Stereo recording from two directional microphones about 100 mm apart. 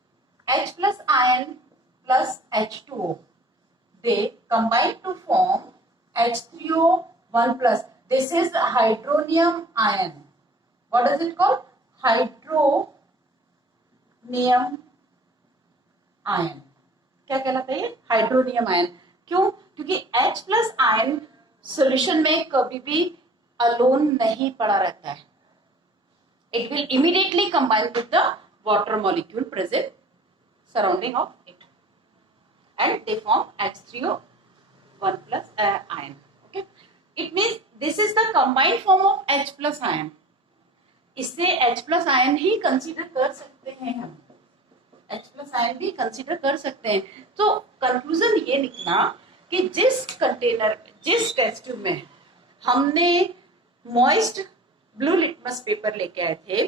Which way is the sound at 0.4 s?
40° right (ahead or behind).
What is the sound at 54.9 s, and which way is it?
A woman's voice, 50° right (ahead or behind).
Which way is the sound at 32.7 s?
55° right (ahead or behind).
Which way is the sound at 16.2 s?
35° right (ahead or behind).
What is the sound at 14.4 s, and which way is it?
A woman's voice, 35° right (ahead or behind).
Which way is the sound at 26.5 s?
55° right (ahead or behind).